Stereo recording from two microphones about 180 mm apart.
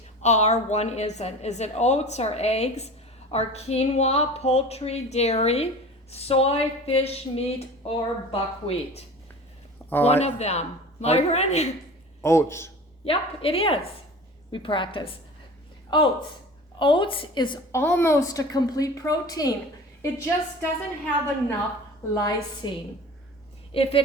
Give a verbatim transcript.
are, one isn't. Is it oats or eggs, or quinoa, poultry, dairy, soy, fish, meat, or buckwheat? Uh, one of them. Myron? Oats. Yep, it is. We practice. Oats. Oats is almost a complete protein. It just doesn't have enough lysine. If it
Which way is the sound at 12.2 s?
15° left (ahead or behind).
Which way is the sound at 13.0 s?
30° left (ahead or behind).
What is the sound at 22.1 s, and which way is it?
A woman's voice, 20° left (ahead or behind).